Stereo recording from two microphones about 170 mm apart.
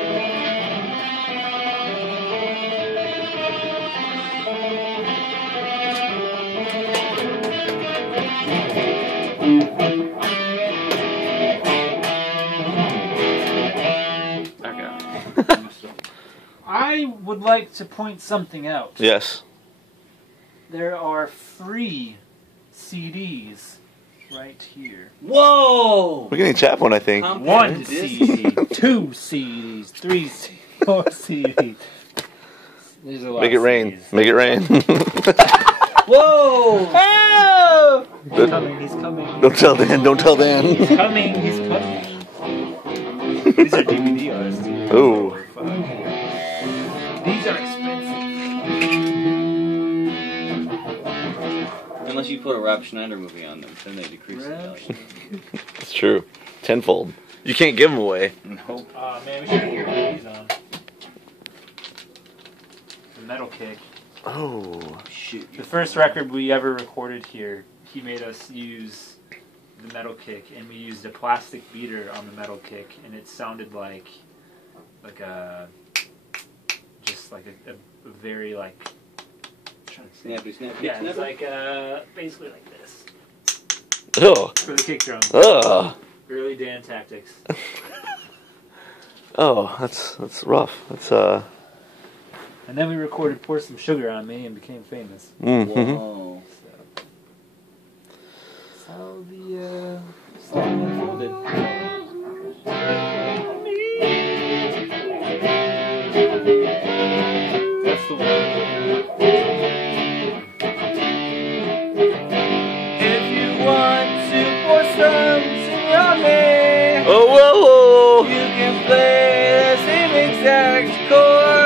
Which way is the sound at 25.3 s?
50° right (ahead or behind).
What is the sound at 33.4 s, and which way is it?
Speech, 5° left (ahead or behind).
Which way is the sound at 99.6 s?
20° left (ahead or behind).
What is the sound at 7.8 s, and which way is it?
Music, 45° right (ahead or behind).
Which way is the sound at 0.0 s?
50° right (ahead or behind).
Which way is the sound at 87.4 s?
10° left (ahead or behind).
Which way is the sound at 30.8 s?
15° left (ahead or behind).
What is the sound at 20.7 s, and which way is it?
Speech, 10° left (ahead or behind).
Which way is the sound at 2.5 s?
45° right (ahead or behind).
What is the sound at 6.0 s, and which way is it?
Music, 50° right (ahead or behind).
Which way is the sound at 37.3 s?
25° left (ahead or behind).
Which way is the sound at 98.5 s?
20° left (ahead or behind).